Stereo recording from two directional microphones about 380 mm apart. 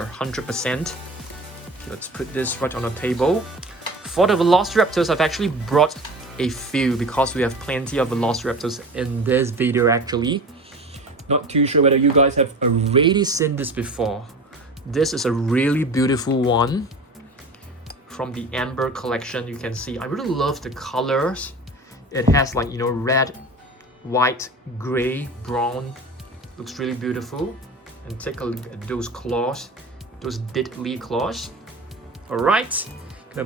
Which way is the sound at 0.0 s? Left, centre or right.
Centre.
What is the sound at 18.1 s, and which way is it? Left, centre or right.
Speech, centre.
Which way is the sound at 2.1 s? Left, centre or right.
Centre.